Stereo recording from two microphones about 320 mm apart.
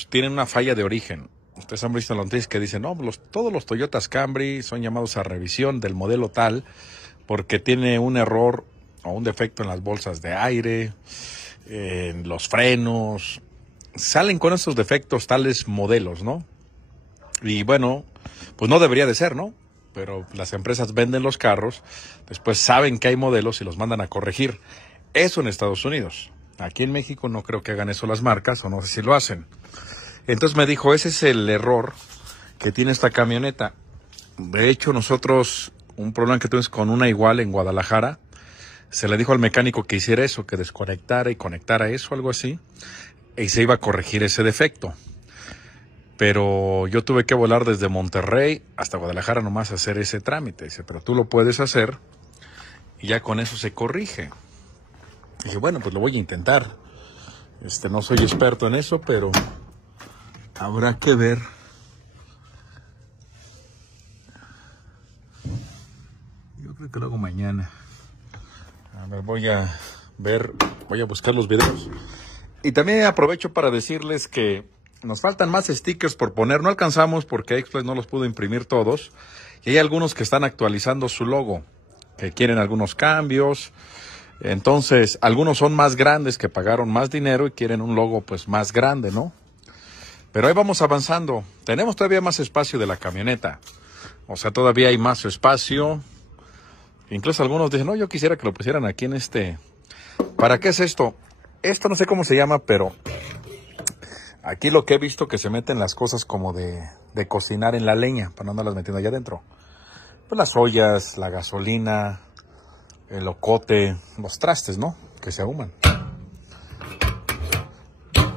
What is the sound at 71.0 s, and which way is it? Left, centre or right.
Speech, centre.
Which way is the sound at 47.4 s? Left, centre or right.
Centre.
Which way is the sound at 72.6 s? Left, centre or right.
Centre.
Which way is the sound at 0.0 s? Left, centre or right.
Centre.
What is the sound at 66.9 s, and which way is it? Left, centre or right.
Speech, centre.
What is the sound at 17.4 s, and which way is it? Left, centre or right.
Speech, centre.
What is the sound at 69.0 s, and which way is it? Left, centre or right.
Speech, centre.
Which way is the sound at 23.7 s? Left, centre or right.
Centre.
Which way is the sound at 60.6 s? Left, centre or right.
Centre.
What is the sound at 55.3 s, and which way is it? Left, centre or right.
Speech, centre.